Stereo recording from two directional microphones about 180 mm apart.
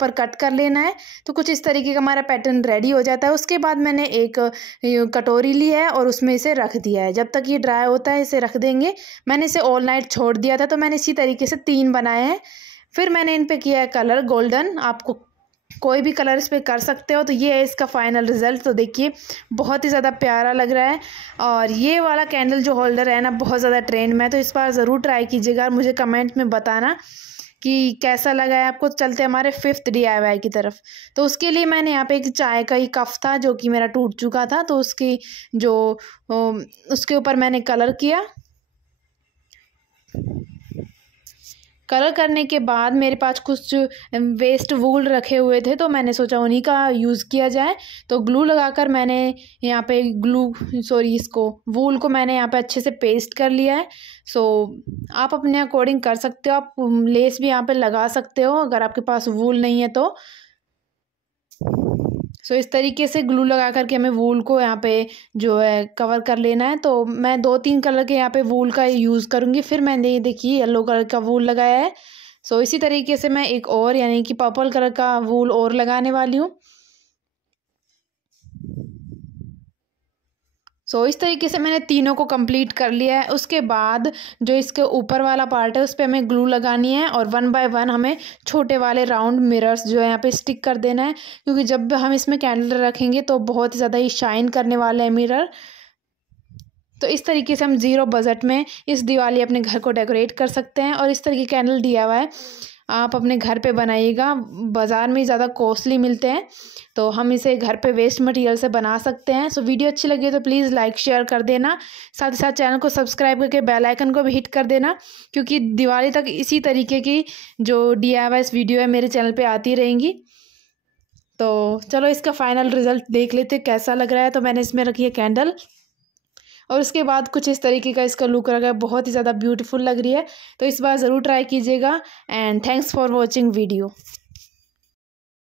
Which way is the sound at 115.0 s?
25° right (ahead or behind).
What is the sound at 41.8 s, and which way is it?
Speech, 30° right (ahead or behind).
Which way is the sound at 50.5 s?
20° right (ahead or behind).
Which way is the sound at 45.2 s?
35° right (ahead or behind).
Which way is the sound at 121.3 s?
35° right (ahead or behind).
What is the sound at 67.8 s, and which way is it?
Speech, 30° right (ahead or behind).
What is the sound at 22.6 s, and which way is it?
Speech, 35° right (ahead or behind).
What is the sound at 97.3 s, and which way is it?
Speech, 35° right (ahead or behind).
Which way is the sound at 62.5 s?
30° right (ahead or behind).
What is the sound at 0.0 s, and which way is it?
A woman's voice, 25° right (ahead or behind).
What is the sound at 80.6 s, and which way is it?
Speech, 25° right (ahead or behind).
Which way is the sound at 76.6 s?
15° right (ahead or behind).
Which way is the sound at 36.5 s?
20° right (ahead or behind).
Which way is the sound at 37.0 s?
30° right (ahead or behind).